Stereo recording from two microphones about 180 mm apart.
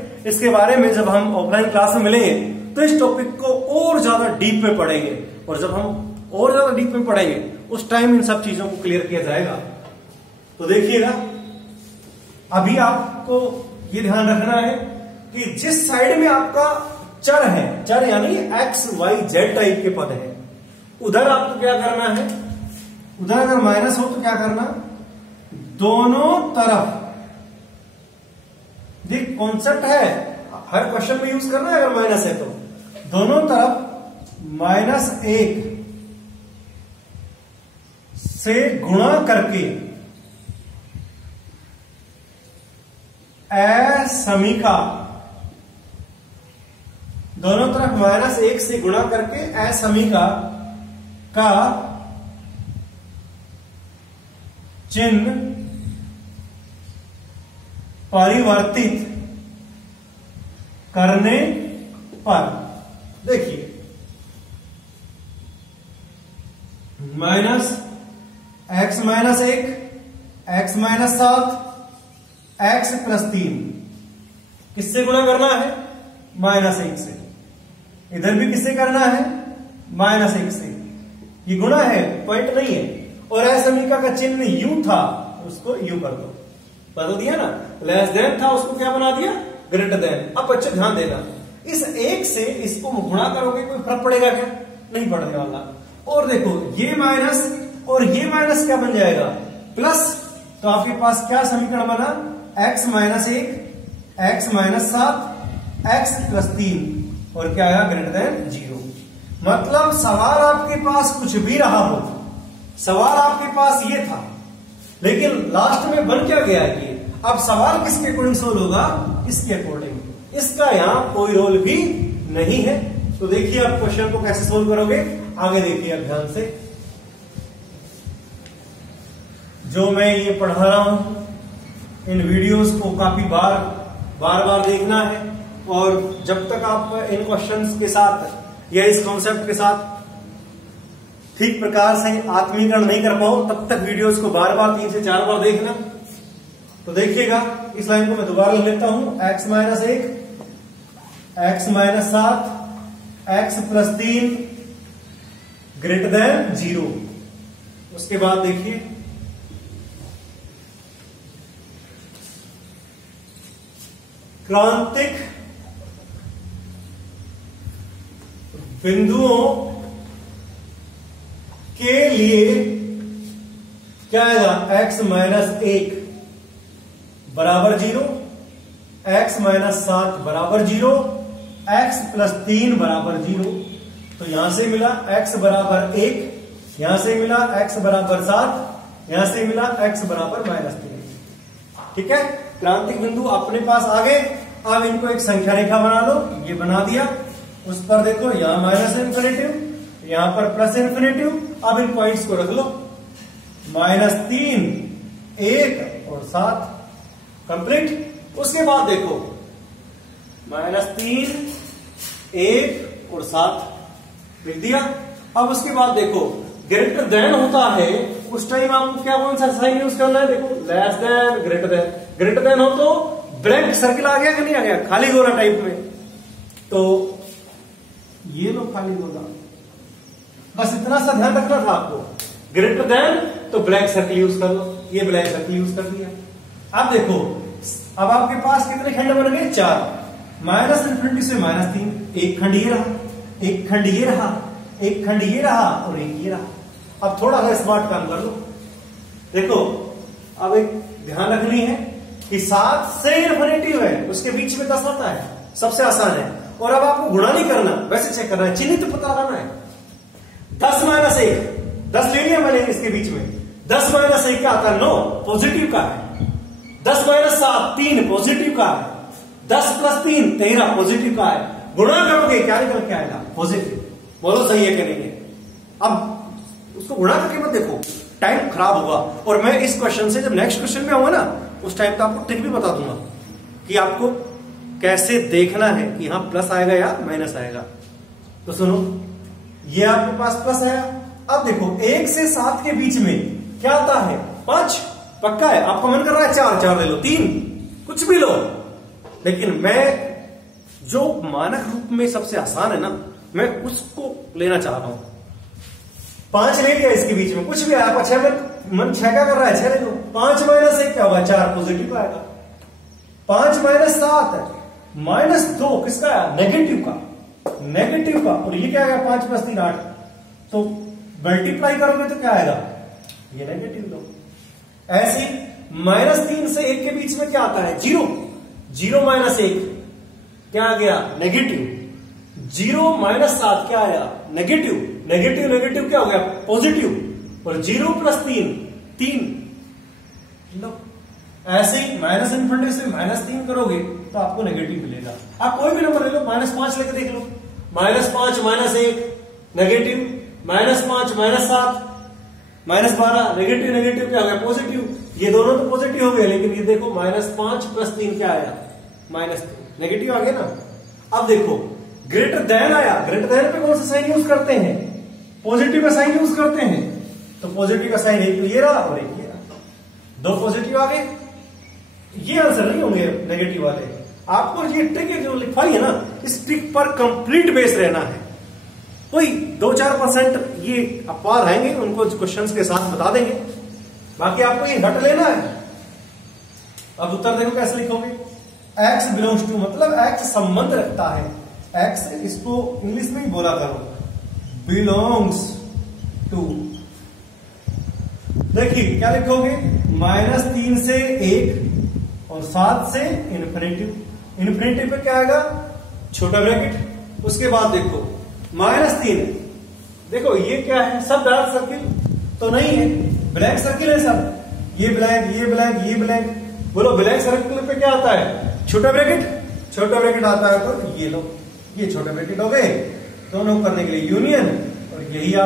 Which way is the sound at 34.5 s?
15° left (ahead or behind).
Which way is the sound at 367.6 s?
20° left (ahead or behind).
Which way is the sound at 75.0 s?
30° left (ahead or behind).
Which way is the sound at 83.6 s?
20° left (ahead or behind).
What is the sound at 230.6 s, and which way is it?
A man's voice, 20° left (ahead or behind).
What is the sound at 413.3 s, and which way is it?
A man's voice, 25° left (ahead or behind).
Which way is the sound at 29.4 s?
25° left (ahead or behind).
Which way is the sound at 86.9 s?
35° left (ahead or behind).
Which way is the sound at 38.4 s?
15° left (ahead or behind).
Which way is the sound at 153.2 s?
15° left (ahead or behind).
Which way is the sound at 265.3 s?
35° left (ahead or behind).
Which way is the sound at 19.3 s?
15° left (ahead or behind).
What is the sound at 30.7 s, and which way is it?
A man's voice, 20° left (ahead or behind).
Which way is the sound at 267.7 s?
30° left (ahead or behind).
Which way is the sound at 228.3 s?
20° left (ahead or behind).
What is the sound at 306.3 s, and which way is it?
Speech, 15° left (ahead or behind).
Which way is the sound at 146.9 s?
15° left (ahead or behind).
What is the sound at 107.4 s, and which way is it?
Speech, 15° left (ahead or behind).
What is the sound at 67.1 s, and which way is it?
A man's voice, 25° left (ahead or behind).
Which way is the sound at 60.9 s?
15° left (ahead or behind).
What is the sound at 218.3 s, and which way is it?
A man's voice, 10° left (ahead or behind).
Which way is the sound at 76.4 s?
15° left (ahead or behind).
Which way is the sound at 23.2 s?
25° left (ahead or behind).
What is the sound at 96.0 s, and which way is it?
A woman's voice, 20° left (ahead or behind).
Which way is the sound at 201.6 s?
20° left (ahead or behind).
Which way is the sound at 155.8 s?
15° left (ahead or behind).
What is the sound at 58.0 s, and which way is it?
A man's voice, 20° left (ahead or behind).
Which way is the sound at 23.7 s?
25° left (ahead or behind).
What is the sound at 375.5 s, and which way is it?
A woman's voice, 25° left (ahead or behind).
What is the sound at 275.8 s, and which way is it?
Speech, 25° left (ahead or behind).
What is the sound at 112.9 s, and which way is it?
A woman's voice, 20° left (ahead or behind).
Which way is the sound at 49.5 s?
25° left (ahead or behind).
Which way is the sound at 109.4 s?
20° left (ahead or behind).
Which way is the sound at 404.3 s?
15° left (ahead or behind).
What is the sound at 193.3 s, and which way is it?
A man's voice, 25° left (ahead or behind).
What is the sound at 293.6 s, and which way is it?
A man's voice, 25° left (ahead or behind).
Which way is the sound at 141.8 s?
15° left (ahead or behind).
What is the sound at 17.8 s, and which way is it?
A woman's voice, 25° left (ahead or behind).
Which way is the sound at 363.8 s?
10° left (ahead or behind).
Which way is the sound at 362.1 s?
15° left (ahead or behind).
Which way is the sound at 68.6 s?
25° left (ahead or behind).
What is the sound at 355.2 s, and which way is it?
A man's voice, 15° left (ahead or behind).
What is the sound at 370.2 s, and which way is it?
A man's voice, 10° left (ahead or behind).